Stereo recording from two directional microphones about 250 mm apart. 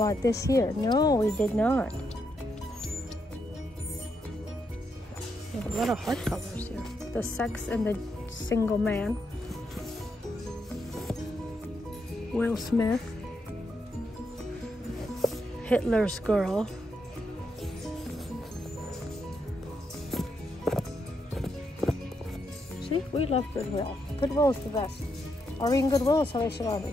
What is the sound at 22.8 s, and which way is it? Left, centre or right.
Speech, left.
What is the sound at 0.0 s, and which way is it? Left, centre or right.
Speech, centre.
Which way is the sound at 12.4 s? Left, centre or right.
Centre.